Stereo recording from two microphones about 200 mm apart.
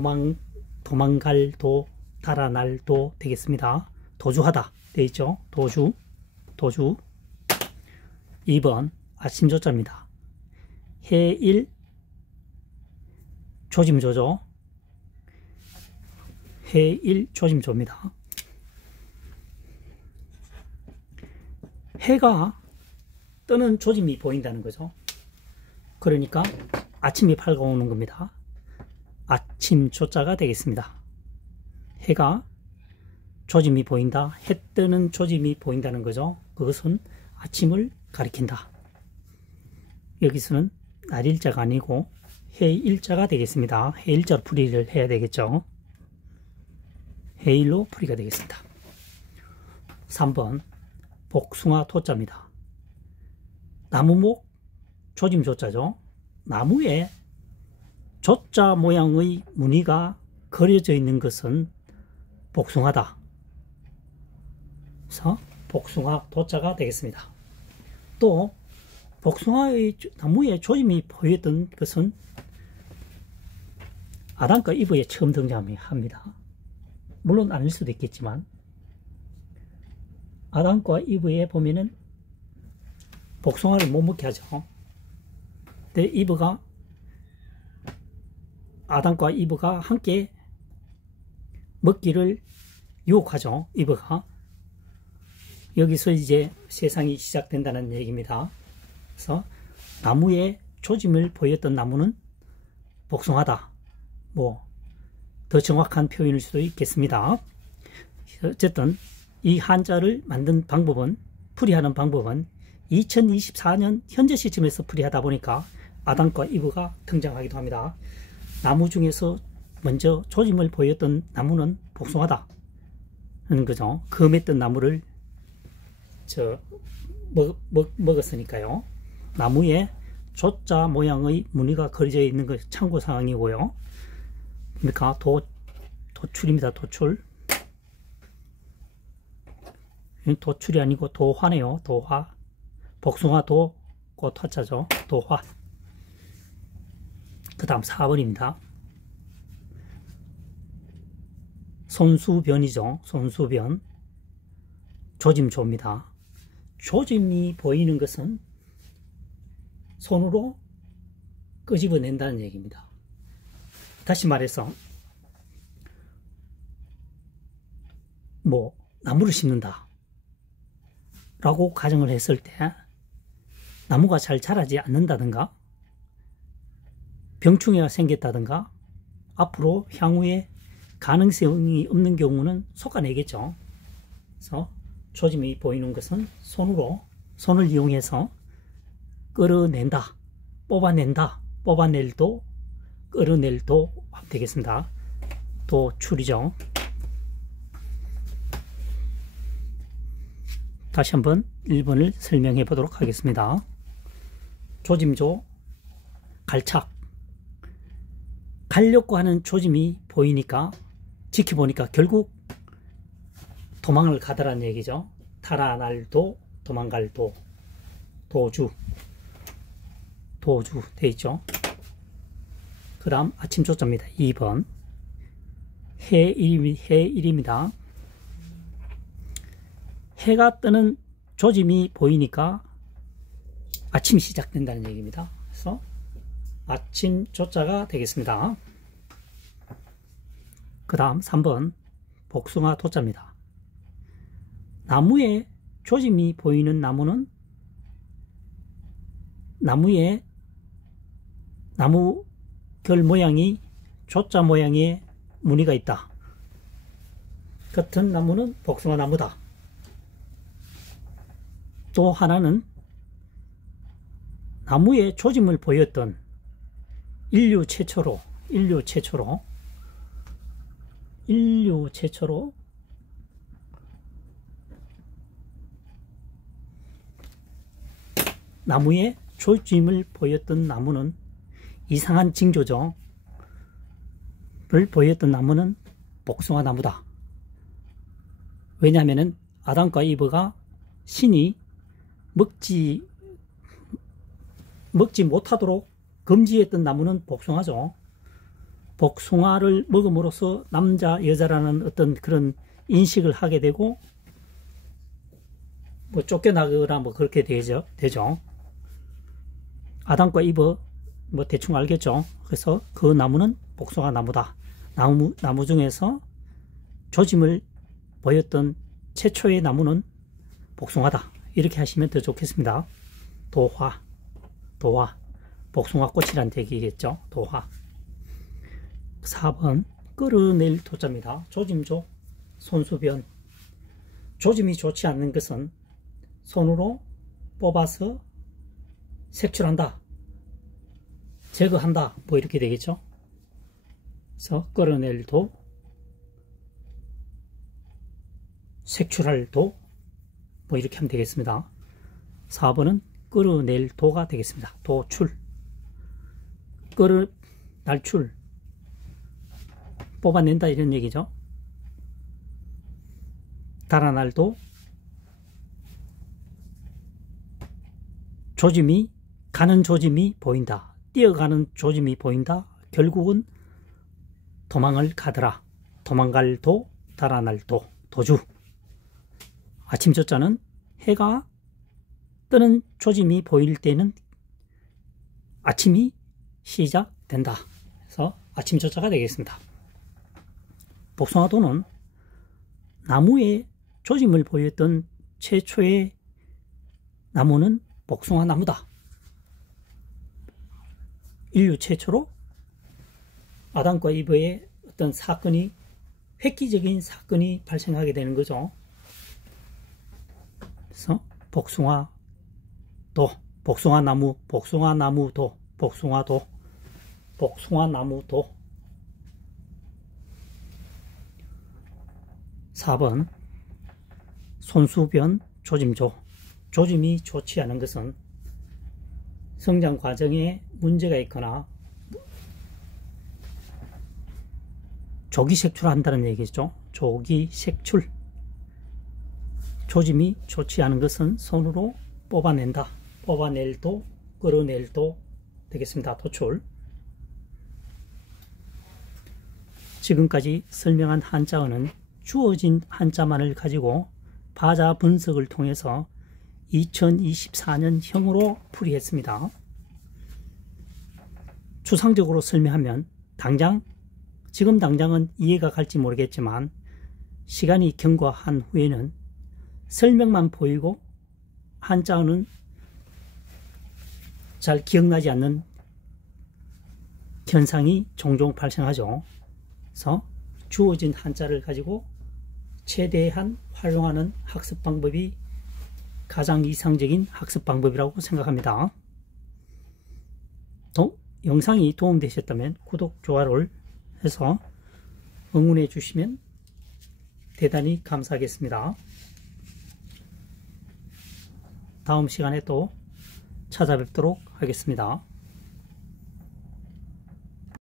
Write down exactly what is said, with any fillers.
도망, 도망갈 도, 달아날 도 되겠습니다. 도주하다 되어 있죠. 도주, 도주. 이 번 아침조자입니다. 해일, 조짐조죠. 해일, 조짐조입니다. 해가 뜨는 조짐이 보인다는 거죠. 그러니까 아침이 밝아오는 겁니다. 아침 조자가 되겠습니다. 해가 조짐이 보인다. 해 뜨는 조짐이 보인다는 거죠. 그것은 아침을 가리킨다. 여기서는 날일자가 아니고 해일자가 되겠습니다. 해일자로 풀이를 해야 되겠죠. 해일로 풀이가 되겠습니다. 삼 번 복숭아 토자입니다. 나무목 조짐 조자죠. 나무에 조자 모양의 무늬가 그려져 있는 것은 복숭아다. 그래서 복숭아 도자가 되겠습니다. 또 복숭아의 나무에 조짐이 보였던 것은 아담과 이브에 처음 등장합니다. 물론 아닐 수도 있겠지만 아담과 이브에 보면은 복숭아를 못 먹게 하죠. 근데 이브가 아담과 이브가 함께 먹기를 유혹하죠. 이브가. 여기서 이제 세상이 시작된다는 얘기입니다. 그래서 나무에 조짐을 보였던 나무는 복숭아다. 뭐 더 정확한 표현일 수도 있겠습니다. 어쨌든 이 한자를 만든 방법은, 풀이하는 방법은 이천이십사 년 현재 시점에서 풀이하다 보니까 아담과 이브가 등장하기도 합니다. 나무 중에서 먼저 조짐을 보였던 나무는 복숭아다 하는 거죠. 검했던 나무를 저 먹, 먹, 먹었으니까요. 나무에 조자 모양의 무늬가 그려져 있는 것 참고사항이고요. 그러니까 도, 도출입니다. 도출. 도출이 아니고 도화네요. 도화. 복숭아 도, 꽃 화자죠. 도화. 그 다음 사 번입니다. 손수변이죠. 손수변. 조짐조입니다. 조짐이 보이는 것은 손으로 끄집어낸다는 얘기입니다. 다시 말해서 뭐 나무를 심는다 라고 가정을 했을 때 나무가 잘 자라지 않는다든가 병충해가 생겼다든가 앞으로 향후에 가능성이 없는 경우는 솎아내겠죠. 그래서 조짐이 보이는 것은 손으로, 손을 이용해서 끌어낸다, 뽑아낸다, 뽑아낼도, 끌어낼도 되겠습니다. 도출이죠. 다시 한번 일 번을 설명해 보도록 하겠습니다. 조짐조, 갈착. 가려고 하는 조짐이 보이니까, 지켜보니까 결국 도망을 가더라는 얘기죠. 달아날도, 도망갈도, 도주. 도주 돼 있죠. 그 다음 아침 조자입니다. 이 번. 해일, 해일입니다. 해가 뜨는 조짐이 보이니까 아침이 시작된다는 얘기입니다. 그래서 아침 조자가 되겠습니다. 그 다음 삼 번 복숭아 도자입니다. 나무에 조짐이 보이는 나무는 나무에 나무 결 모양이 조자 모양의 무늬가 있다. 같은 나무는 복숭아 나무다. 또 하나는 나무에 조짐을 보였던 인류 최초로 인류 최초로 인류 최초로 나무에 조짐을 보였던 나무는 이상한 징조를 보였던 나무는 복숭아 나무다. 왜냐하면 아담과 이브가 신이 먹지 먹지 못하도록 금지했던 나무는 복숭아죠. 복숭아를 먹음으로써 남자 여자라는 어떤 그런 인식을 하게 되고 뭐 쫓겨나거나 뭐 그렇게 되죠. 되죠. 아담과 이브 뭐 대충 알겠죠. 그래서 그 나무는 복숭아 나무다. 나무, 나무 중에서 조짐을 보였던 최초의 나무는 복숭아다. 이렇게 하시면 더 좋겠습니다. 도화, 도화, 복숭아 꽃이란 얘기겠죠. 도화. 사 번 끌어낼 도자입니다. 조짐조, 손수변. 조짐이 좋지 않는 것은 손으로 뽑아서 색출한다, 제거한다, 뭐 이렇게 되겠죠. 그래서 끌어낼 도, 색출할 도, 뭐 이렇게 하면 되겠습니다. 사 번은 끌어낼 도가 되겠습니다. 도출, 끌어, 날출, 뽑아낸다 이런 얘기죠. 달아날 도, 조짐이 가는 조짐이 보인다, 뛰어가는 조짐이 보인다, 결국은 도망을 가더라. 도망갈 도, 달아날 도, 도주. 아침 조자는 해가 뜨는 조짐이 보일 때는 아침이 시작된다. 그래서 아침 조자가 되겠습니다. 복숭아도는 나무에 조짐을 보였던 최초의 나무는 복숭아 나무다. 인류 최초로 아담과 이브의 어떤 사건이, 획기적인 사건이 발생하게 되는 거죠. 그래서 복숭아도, 복숭아나무, 복숭아나무도, 복숭아도, 복숭아나무도. 사 번 손수변 조짐조. 조짐이 좋지 않은 것은 성장 과정에 문제가 있거나 조기 색출한다는 얘기죠. 조기 색출. 조짐이 좋지 않은 것은 손으로 뽑아낸다. 뽑아낼 도, 끌어낼 도 되겠습니다. 도출. 지금까지 설명한 한자어는 주어진 한자만을 가지고 바자 분석을 통해서 이천이십사 년형으로 풀이했습니다. 추상적으로 설명하면 당장 지금 당장은 이해가 갈지 모르겠지만 시간이 경과한 후에는 설명만 보이고 한자어는 잘 기억나지 않는 현상이 종종 발생하죠. 그래서 주어진 한자를 가지고 최대한 활용하는 학습 방법이 가장 이상적인 학습 방법이라고 생각합니다. 또 영상이 도움되셨다면 구독, 좋아요를 해서 응원해 주시면 대단히 감사하겠습니다. 다음 시간에 또 찾아뵙도록 하겠습니다.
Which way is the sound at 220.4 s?
60° left (ahead or behind).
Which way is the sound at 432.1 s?
55° left (ahead or behind).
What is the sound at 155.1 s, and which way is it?
Speech, 65° left (ahead or behind).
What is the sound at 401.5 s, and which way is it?
Speech, 65° left (ahead or behind).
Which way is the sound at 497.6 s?
55° left (ahead or behind).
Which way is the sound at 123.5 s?
60° left (ahead or behind).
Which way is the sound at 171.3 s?
60° left (ahead or behind).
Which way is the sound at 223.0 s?
55° left (ahead or behind).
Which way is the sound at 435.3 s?
65° left (ahead or behind).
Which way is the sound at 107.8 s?
65° left (ahead or behind).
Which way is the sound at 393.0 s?
60° left (ahead or behind).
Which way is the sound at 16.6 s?
60° left (ahead or behind).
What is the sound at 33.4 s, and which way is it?
Speech, 65° left (ahead or behind).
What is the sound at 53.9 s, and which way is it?
Speech, 65° left (ahead or behind).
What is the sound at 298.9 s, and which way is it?
Speech, 60° left (ahead or behind).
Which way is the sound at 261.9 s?
65° left (ahead or behind).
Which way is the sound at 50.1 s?
65° left (ahead or behind).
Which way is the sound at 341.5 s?
55° left (ahead or behind).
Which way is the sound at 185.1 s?
55° left (ahead or behind).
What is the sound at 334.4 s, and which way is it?
Speech, 55° left (ahead or behind).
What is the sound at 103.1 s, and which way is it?
Speech, 60° left (ahead or behind).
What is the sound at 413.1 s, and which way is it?
Speech, 60° left (ahead or behind).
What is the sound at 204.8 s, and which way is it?
Speech, 55° left (ahead or behind).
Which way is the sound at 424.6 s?
60° left (ahead or behind).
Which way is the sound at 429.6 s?
50° left (ahead or behind).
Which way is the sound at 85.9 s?
60° left (ahead or behind).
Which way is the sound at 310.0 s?
60° left (ahead or behind).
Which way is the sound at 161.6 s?
55° left (ahead or behind).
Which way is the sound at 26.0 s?
55° left (ahead or behind).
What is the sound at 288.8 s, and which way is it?
Speech, 55° left (ahead or behind).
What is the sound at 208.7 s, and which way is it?
Speech, 60° left (ahead or behind).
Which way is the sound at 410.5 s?
60° left (ahead or behind).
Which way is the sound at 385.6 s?
60° left (ahead or behind).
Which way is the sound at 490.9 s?
65° left (ahead or behind).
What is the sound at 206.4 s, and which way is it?
Speech, 60° left (ahead or behind).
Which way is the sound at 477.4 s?
65° left (ahead or behind).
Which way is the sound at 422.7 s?
50° left (ahead or behind).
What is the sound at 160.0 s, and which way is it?
Speech, 55° left (ahead or behind).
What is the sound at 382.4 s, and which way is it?
Speech, 60° left (ahead or behind).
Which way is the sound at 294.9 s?
60° left (ahead or behind).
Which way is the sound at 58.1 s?
65° left (ahead or behind).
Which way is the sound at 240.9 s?
65° left (ahead or behind).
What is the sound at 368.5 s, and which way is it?
Speech, 65° left (ahead or behind).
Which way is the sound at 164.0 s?
55° left (ahead or behind).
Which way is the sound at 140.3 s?
65° left (ahead or behind).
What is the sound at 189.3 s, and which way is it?
Speech, 65° left (ahead or behind).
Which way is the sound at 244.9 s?
65° left (ahead or behind).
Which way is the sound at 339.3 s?
55° left (ahead or behind).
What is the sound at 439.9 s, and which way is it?
Speech, 65° left (ahead or behind).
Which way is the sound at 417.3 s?
40° left (ahead or behind).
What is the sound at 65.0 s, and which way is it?
Speech, 60° left (ahead or behind).